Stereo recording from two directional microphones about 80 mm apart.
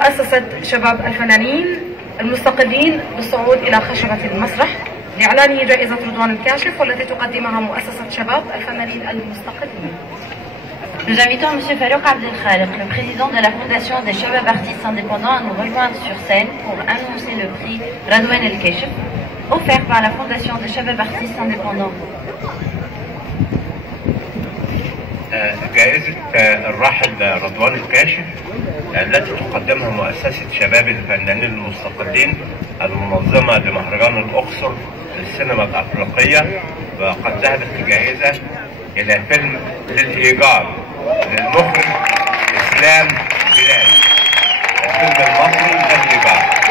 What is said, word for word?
أسست شباب الفنانين المستقلين بالصعود إلى خشبة المسرح لإعلان جائزة رضوان الكاشف والتي تقدمها مؤسسة شباب الفنانين المستقلين. Nous invitons M. Farouk Abdelkhaliq, le président de la Fondation des Shabab Artistes Indépendants, à nous rejoindre sur scène pour annoncer le prix Radouane El Keshf, offert par la Fondation des Shabab Artistes Indépendants. جائزة الراحل رضوان الكاشف التي تقدمها مؤسسة شباب الفنانين المستقلين المنظمة لمهرجان الأقصر للسينما الأفريقية، وقد ذهبت الجائزة إلى فيلم للإيجار للمخرج إسلام بلال، الفيلم المصري للإيجار.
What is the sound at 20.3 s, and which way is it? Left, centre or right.
A man's voice, right.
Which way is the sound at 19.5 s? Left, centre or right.
Right.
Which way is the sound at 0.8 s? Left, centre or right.
Centre.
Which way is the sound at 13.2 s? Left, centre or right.
Right.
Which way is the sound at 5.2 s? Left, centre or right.
Right.